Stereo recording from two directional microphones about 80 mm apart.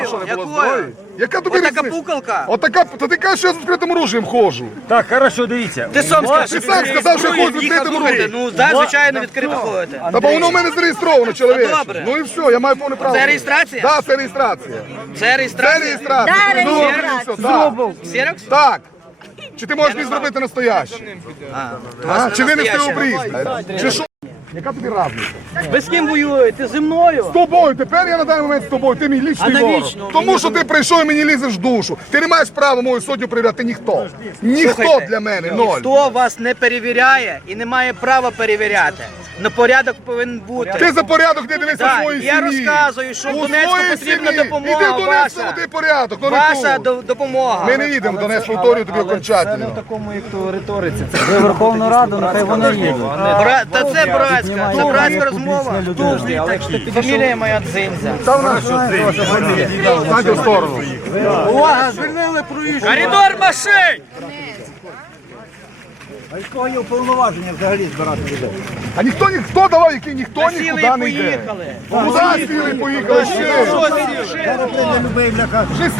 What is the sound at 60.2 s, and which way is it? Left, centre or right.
A man's voice, left.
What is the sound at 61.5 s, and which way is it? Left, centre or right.
A man's voice, left.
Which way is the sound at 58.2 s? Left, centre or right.
Centre.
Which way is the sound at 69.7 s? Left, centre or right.
Centre.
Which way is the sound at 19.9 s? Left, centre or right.
Centre.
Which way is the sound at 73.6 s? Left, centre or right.
Centre.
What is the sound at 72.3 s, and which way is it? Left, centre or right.
A man's voice, left.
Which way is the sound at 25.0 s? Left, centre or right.
Centre.